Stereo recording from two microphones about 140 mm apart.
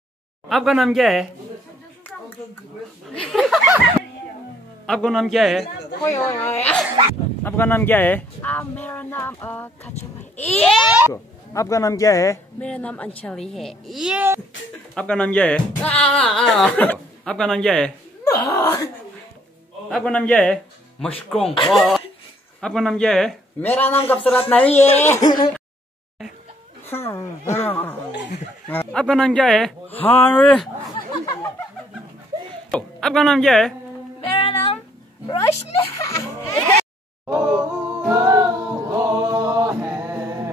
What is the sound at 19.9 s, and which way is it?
Speech, 10° left (ahead or behind).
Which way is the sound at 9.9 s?
55° left (ahead or behind).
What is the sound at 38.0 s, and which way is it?
Music, 20° right (ahead or behind).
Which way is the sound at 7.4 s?
15° left (ahead or behind).